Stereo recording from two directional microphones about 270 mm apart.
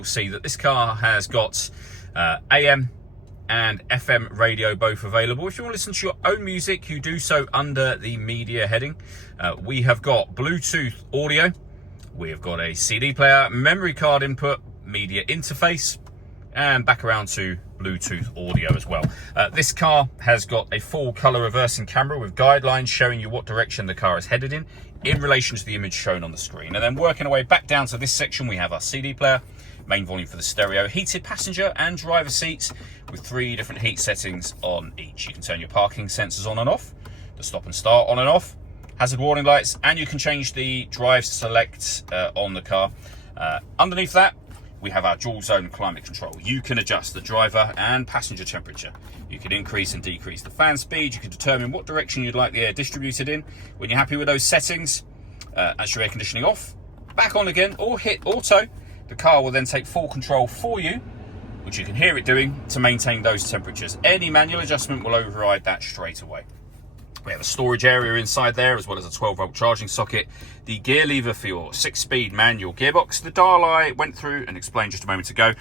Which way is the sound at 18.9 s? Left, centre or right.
Centre.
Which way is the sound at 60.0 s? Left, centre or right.
Centre.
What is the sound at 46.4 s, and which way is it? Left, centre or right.
Speech, left.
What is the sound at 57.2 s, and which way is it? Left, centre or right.
Speech, left.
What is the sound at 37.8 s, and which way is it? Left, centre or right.
A man's voice, centre.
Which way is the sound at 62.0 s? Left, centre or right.
Left.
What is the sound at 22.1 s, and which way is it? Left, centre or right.
Speech, centre.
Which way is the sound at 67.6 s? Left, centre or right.
Centre.